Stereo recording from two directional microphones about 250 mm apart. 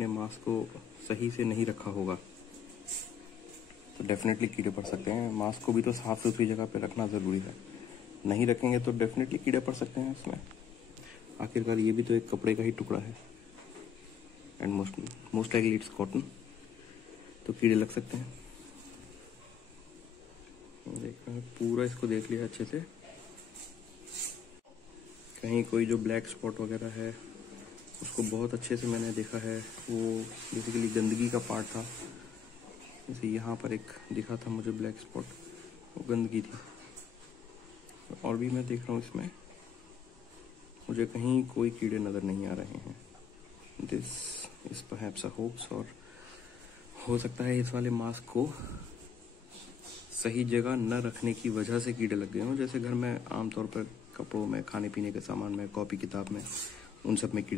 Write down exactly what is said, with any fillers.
Mask को सही से नहीं रखा होगा तो डेफिनेटली कीड़े पड़ सकते हैं। मास्क को भी तो साफ सुथरी जगह पे रखना ज़रूरी है, नहीं रखेंगे तो डेफिनेटली कीड़े पड़ सकते हैं इसमें। आखिरकार ये भी तो एक कपड़े का ही टुकड़ा है and most most likely it's cotton, तो कीड़े लग सकते हैं। देखना पूरा इसको देख लिया अच्छे से, कहीं कोई जो ब्लैक स्पॉट वगैरह है उसको बहुत अच्छे से मैंने देखा है, वो बेसिकली गंदगी का पार्ट था। जैसे यहाँ पर एक दिखा था मुझे ब्लैक स्पॉट, वो गंदगी थी। और भी मैं देख रहा हूँ इसमें मुझे कहीं कोई कीड़े नज़र नहीं आ रहे हैं। This is perhaps a hopes, और हो सकता है इस वाले मास्क को सही जगह न रखने की वजह से कीड़े लग गए हों। जैसे घर में आमतौर पर कपड़ों में, खाने पीने के सामान में, कॉपी किताब में, उन सब में कीड़े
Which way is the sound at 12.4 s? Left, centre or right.
Centre.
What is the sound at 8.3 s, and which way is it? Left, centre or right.
Speech, centre.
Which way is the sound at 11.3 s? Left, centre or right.
Centre.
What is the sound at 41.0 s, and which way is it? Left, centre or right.
A man's voice, centre.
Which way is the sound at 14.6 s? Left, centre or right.
Centre.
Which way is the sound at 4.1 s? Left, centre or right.
Centre.